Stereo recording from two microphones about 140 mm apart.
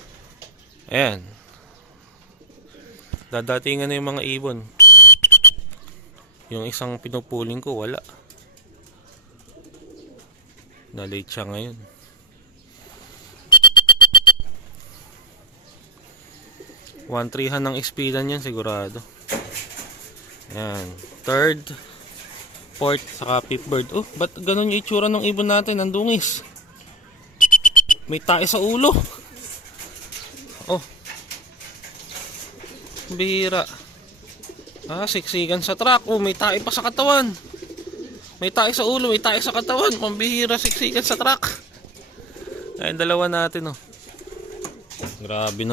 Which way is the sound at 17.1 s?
20° left (ahead or behind).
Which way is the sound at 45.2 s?
50° left (ahead or behind).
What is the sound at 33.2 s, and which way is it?
Speech, 40° left (ahead or behind).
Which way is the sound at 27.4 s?
70° left (ahead or behind).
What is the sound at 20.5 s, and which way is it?
Speech, 20° left (ahead or behind).